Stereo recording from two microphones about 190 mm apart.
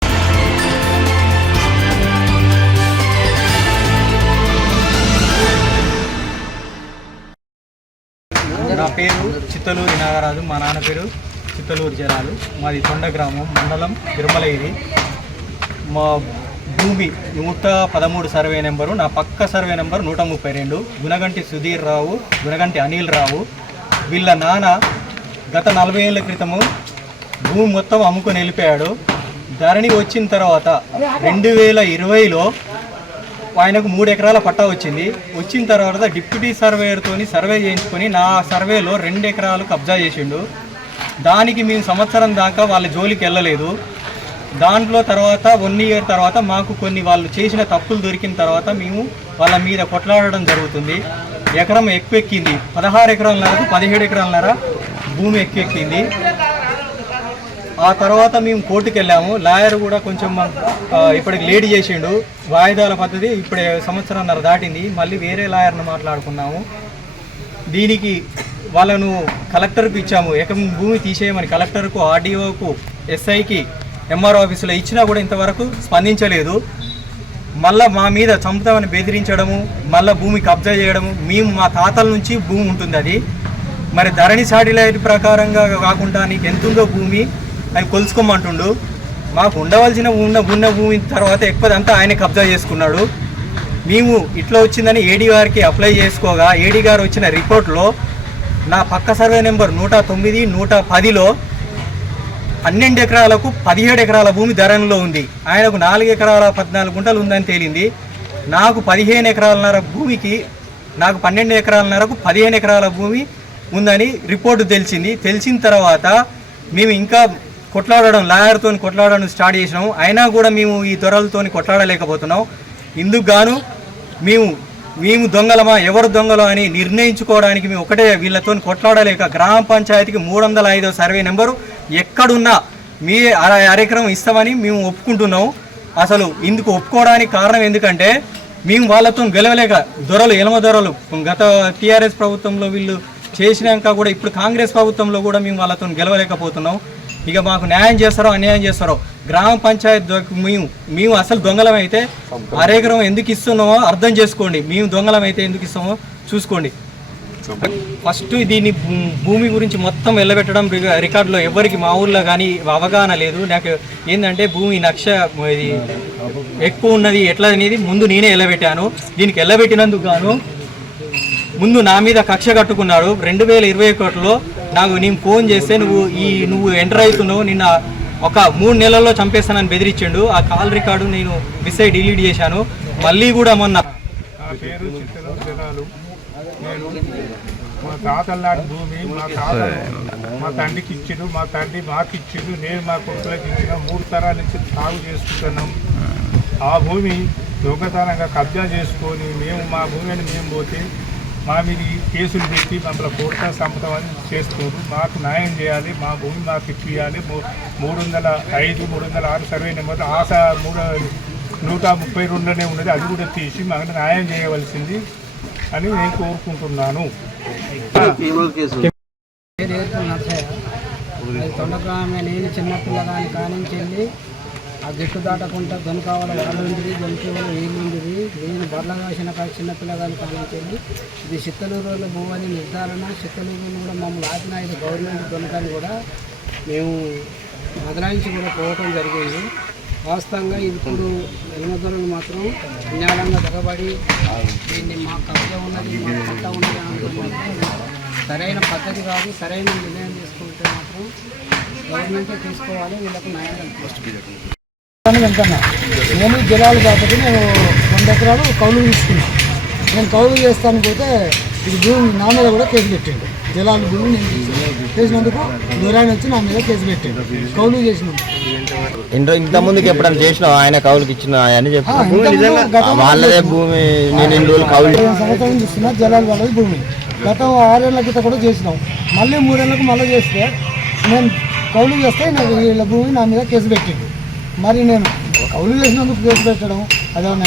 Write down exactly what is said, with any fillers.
నా పేరు చిత్తలూరి నాగరాజు, మా నాన్న పేరు చిత్తలూరు జనాలు. మాది తొండ గ్రామం, మండలం తిరుమలగిరి. మా భూమి నూట పదమూడు సర్వే నెంబరు, నా పక్క సర్వే నెంబర్ నూట ముప్పై రెండు. గునగంటి సుధీర్ రావు, గునగంటి అనిల్ రావు. వీళ్ళ నాన్న గత నలభై ఏళ్ళ క్రితము భూమి మొత్తం అమ్ముకొని వెళ్ళిపోయాడు. ధరణి వచ్చిన తర్వాత రెండు వేల ఇరవైలో ఆయనకు మూడు ఎకరాల పట్టా వచ్చింది. వచ్చిన తర్వాత డిప్యూటీ సర్వేయర్తో సర్వే చేయించుకొని నా సర్వేలో రెండు ఎకరాలు కబ్జా చేసిండు. దానికి మేము సంవత్సరం దాకా వాళ్ళ జోలికి వెళ్ళలేదు. దాంట్లో తర్వాత వన్ ఇయర్ తర్వాత మాకు కొన్ని వాళ్ళు చేసిన తప్పులు దొరికిన తర్వాత మేము వాళ్ళ మీద కొట్లాడడం జరుగుతుంది. ఎకరం ఎక్కువ ఎక్కింది, పదహారు ఎకరాలన్నరకు పదిహేడు ఎకరాలన్నర భూమి ఎక్కువ ఎక్కింది. ఆ తర్వాత మేము కోర్టుకు వెళ్ళాము. లాయర్ కూడా కొంచెం ఇప్పటికి లేట్ చేసిండు. వాయిదాల పద్ధతి ఇప్పుడే సంవత్సరంన్నర దాటింది. మళ్ళీ వేరే లాయర్ను మాట్లాడుకున్నాము. దీనికి వాళ్ళను కలెక్టర్కు ఇచ్చాము. ఎకరం భూమి తీసేయమని కలెక్టర్కు, ఆర్డీఓకు, ఎస్ఐకి, ఎంఆర్ఓ ఆఫీసులో ఇచ్చినా కూడా ఇంతవరకు స్పందించలేదు. మళ్ళీ మా మీద చంపుతామని బెదిరించడము, మళ్ళీ భూమి కబ్జా చేయడము. మేము మా తాతల నుంచి భూమి ఉంటుంది, అది మరి ధరణి శాటిలైట్ ప్రకారంగా కాకుండా నీకు ఎంతుందో భూమి అని కొలుసుకోమంటుండు. మాకు ఉండవలసిన ఉన్న ఉన్న భూమి తర్వాత ఎక్కువదంతా ఆయన కబ్జా చేసుకున్నాడు. మేము ఇట్లా వచ్చిందని ఏడీ గారికి అప్లై చేసుకోగా ఏడీ గారు వచ్చిన రిపోర్ట్లో నా పక్క సర్వే నెంబర్ నూట తొమ్మిది నూట పదిలో పన్నెండు ఎకరాలకు పదిహేడు ఎకరాల భూమి ధరణిలో ఉంది. ఆయనకు నాలుగు ఎకరాల పద్నాలుగు గుంటలు ఉందని తేలింది. నాకు పదిహేను ఎకరాలన్నర భూమికి నాకు పన్నెండు ఎకరాలన్నరకు పదిహేను ఎకరాల భూమి ఉందని రిపోర్టు తెలిసింది. తెలిసిన తర్వాత మేము ఇంకా కొట్లాడడం, లాయర్తో కొట్లాడడం స్టార్ట్ చేసినాము. అయినా కూడా మేము ఈ దొరలతో కొట్లాడలేకపోతున్నాం. ఇందుకు గాను మేము మేము దొంగలమా ఎవరు దొంగలు అని నిర్ణయించుకోవడానికి మేము ఒకటే వీళ్ళతో కొట్లాడలేక గ్రామ పంచాయతీకి మూడు వందల ఐదో సర్వే నెంబరు ఎక్కడున్నా మీ అర అరెకరం ఇస్తామని మేము ఒప్పుకుంటున్నాము. అసలు ఇందుకు ఒప్పుకోవడానికి కారణం ఎందుకంటే మేము వాళ్ళతో గెలవలేక దొరలు ఎలమ దొరలు గత టీఆర్ఎస్ ప్రభుత్వంలో వీళ్ళు చేసినాక కూడా ఇప్పుడు కాంగ్రెస్ ప్రభుత్వంలో కూడా మేము వాళ్ళతో గెలవలేకపోతున్నాం. ఇక మాకు న్యాయం చేస్తారో అన్యాయం చేస్తారో. గ్రామ పంచాయతీ మేము మేము అసలు దొంగలమైతే అరెకరం ఎందుకు ఇస్తున్నామో అర్థం చేసుకోండి. మేము దొంగలమైతే ఎందుకు ఇస్తామో చూసుకోండి. ఫస్ట్ దీన్ని భూమి గురించి మొత్తం వెళ్ళబెట్టడం రికార్డులో ఎవరికి మా ఊళ్ళో కానీ అవగాహన లేదు. నాకు ఏంటంటే భూమి నక్ష ఇది ఎక్కువ ఉన్నది ఎట్లా అనేది ముందు నేనే వెళ్ళబెట్టాను. దీనికి వెళ్ళబెట్టినందుకు గాను ముందు నా మీద కక్ష కట్టుకున్నాడు. రెండు వేల ఇరవై ఒకటిలో నాకు నేను ఫోన్ చేస్తే నువ్వు ఈ నువ్వు ఎంటర్ అవుతున్నావు, నిన్న ఒక మూడు నెలల్లో చంపేస్తానని బెదిరించాడు. ఆ కాల్ రికార్డు నేను మిస్ అయ్యి డిలీట్ చేశాను. మళ్ళీ కూడా మొన్న పేరు జనాలు నేను మా తాతల నాటి భూమి మా తాత మా తండ్రికి ఇచ్చారు, మా తండ్రి మాకు ఇచ్చారు, నేను మా కొడుకులకు ఇచ్చిన మూడు తరాల నుంచి సాగు చేసుకుంటున్నాం. ఆ భూమి దొంగతనంగా కబ్జా చేసుకొని మేము మా భూమిని మేము పోతే మా మీద కేసులు పెట్టి మమ్మల్ని కోర్టుగా సంపదమని చేస్తున్నారు. మాకు న్యాయం చేయాలి, మా భూమి మాకు ఇప్పియాలి. మూడు వందల ఐదు మూడు వందల ఆరు సర్వే నెంబర్ ఆశ మూడు నూట ముప్పై రెండులోనే ఉన్నది, అది కూడా తీసి మాకు న్యాయం చేయవలసింది అని నేను కోరుకుంటున్నాను. తొండగ్రామే నేను చిన్నపిల్లగాని కానించి వెళ్ళి ఆ గిట్టు దాటకుండా దొనకావడం వాళ్ళు ఉంది, దొనికేవాళ్ళు వీళ్ళు ఉంది. నేను బర్ల కాసిన చిన్నపిల్లగాని కానించి వెళ్ళి ఇది చిత్తలూరులో భూమని నిర్ధారణ. చిత్తలూరులో కూడా మమ్మల్ని ఆపిన ఇది గవర్నమెంట్ దొనకాన్ని కూడా మేము బదలాయించి కూడా పోవటం జరిగింది. వాస్తవంగా ఇప్పుడు ఎల్మదొరలు మాత్రం అన్యాయంగా దిగబడి దీన్ని మా కబ్జా ఉన్నది మా పట్ట ఉన్నది అనడం మాత్రం సరైన పద్ధతి కాదు. సరైన నిర్ణయం తీసుకుంటే మాత్రం గవర్నమెంటే తీసుకోవాలి, వీళ్ళకు న్యాయం కల్పించాలి. వెంకన్న నేను జిల్లాలు కాబట్టి నేను రెండు ఎకరాలు కౌలు తీసుకున్నాను. నేను కౌలు చేస్తాను పోతే ఇది భూమి నా మీద కూడా కేసు పెట్టిండు. జిల్లాల భూమి నేను చేసినందుకు దూరాన్ని వచ్చి నా మీద కేసు పెట్టిండు. కౌలు చేసినాం. ఇంత ముందుకి ఎప్పుడైనా చేసినావు ఆయన కౌలుకి ఇచ్చిన అని చెప్పి వాళ్ళదే భూమి నేను ఇన్ని రోజులు కౌలు సంవత్సరం చూస్తున్నా జలాల వాళ్ళది భూమి. గత ఆరేళ్ల క్రితం కూడా చేసినాం. మళ్ళీ మూడేళ్లకు మళ్ళీ చేస్తే నేను కౌలు చేస్తే నాకు వీళ్ళ భూమి నా మీద కేసు పెట్టిండు. మరి నేను కౌలు చేసినందుకు కేసు పెట్టడం అదే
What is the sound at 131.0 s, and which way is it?
A man's voice, centre (ahead or behind).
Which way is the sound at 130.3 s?
15° right (ahead or behind).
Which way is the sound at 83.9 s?
Centre (ahead or behind).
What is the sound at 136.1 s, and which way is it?
Speech, 15° right (ahead or behind).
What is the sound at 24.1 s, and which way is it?
A man's voice, centre (ahead or behind).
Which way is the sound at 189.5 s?
5° left (ahead or behind).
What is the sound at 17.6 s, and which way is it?
Speech, centre (ahead or behind).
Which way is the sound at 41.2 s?
Centre (ahead or behind).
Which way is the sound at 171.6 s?
Centre (ahead or behind).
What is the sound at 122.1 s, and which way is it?
Speech, 15° right (ahead or behind).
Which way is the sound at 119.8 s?
Centre (ahead or behind).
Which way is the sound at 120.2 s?
15° right (ahead or behind).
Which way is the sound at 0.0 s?
Centre (ahead or behind).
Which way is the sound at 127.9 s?
Centre (ahead or behind).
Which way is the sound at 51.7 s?
Centre (ahead or behind).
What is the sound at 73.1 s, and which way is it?
Speech, centre (ahead or behind).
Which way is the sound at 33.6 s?
Centre (ahead or behind).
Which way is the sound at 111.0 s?
Centre (ahead or behind).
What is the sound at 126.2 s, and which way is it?
Speech, 15° right (ahead or behind).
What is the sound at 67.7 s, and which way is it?
Speech, centre (ahead or behind).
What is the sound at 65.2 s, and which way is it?
Speech, 5° right (ahead or behind).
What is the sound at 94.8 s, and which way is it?
Speech, centre (ahead or behind).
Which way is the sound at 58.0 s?
Centre (ahead or behind).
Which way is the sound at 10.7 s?
20° left (ahead or behind).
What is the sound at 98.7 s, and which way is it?
A man's voice, centre (ahead or behind).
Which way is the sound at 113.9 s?
Centre (ahead or behind).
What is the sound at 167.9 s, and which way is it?
Speech, centre (ahead or behind).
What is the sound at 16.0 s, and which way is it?
Speech, 5° right (ahead or behind).